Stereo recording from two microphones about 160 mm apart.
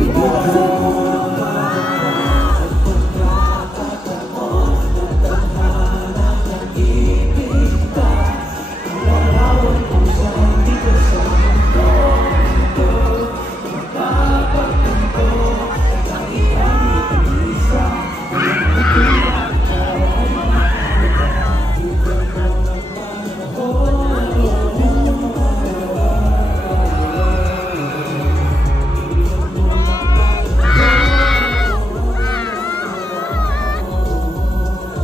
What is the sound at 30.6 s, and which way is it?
Music, centre (ahead or behind).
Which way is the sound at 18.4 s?
15° right (ahead or behind).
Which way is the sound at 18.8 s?
5° left (ahead or behind).